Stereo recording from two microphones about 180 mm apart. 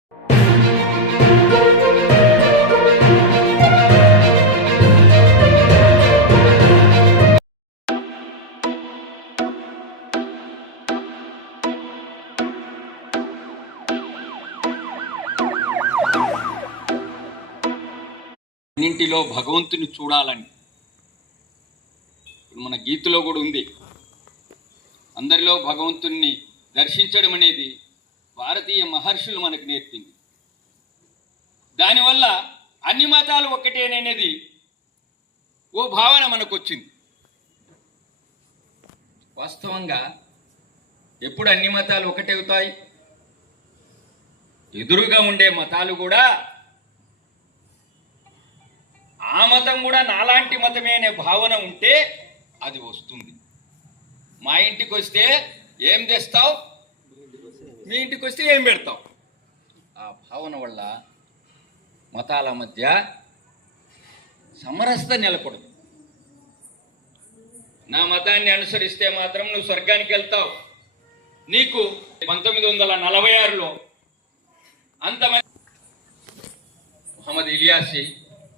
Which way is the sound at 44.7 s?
65° right (ahead or behind).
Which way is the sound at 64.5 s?
60° right (ahead or behind).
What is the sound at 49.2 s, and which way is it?
A man's voice, 60° right (ahead or behind).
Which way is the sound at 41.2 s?
65° right (ahead or behind).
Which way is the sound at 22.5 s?
30° left (ahead or behind).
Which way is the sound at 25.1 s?
30° left (ahead or behind).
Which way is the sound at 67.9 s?
60° right (ahead or behind).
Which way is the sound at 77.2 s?
65° right (ahead or behind).